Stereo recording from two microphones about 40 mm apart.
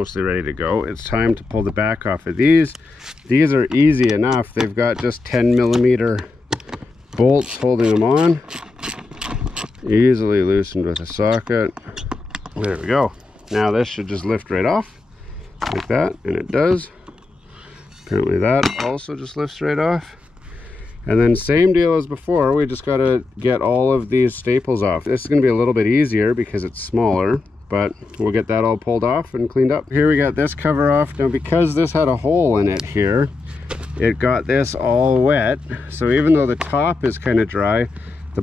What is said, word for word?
mostly ready to go. It's time to pull the back off of these. These are easy enough. They've got just ten millimeter bolts holding them on. Easily loosened with a socket. There we go. Now this should just lift right off like that, and it does. Apparently that also just lifts right off. And then same deal as before, we just got to get all of these staples off. This is going to be a little bit easier because it's smaller, but we'll get that all pulled off and cleaned up. Here we got this cover off. Now because this had a hole in it here, it got this all wet. So even though the top is kind of dry, the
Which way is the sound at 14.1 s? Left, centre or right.
Left.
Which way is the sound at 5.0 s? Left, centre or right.
Centre.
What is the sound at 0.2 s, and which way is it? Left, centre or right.
Speech, right.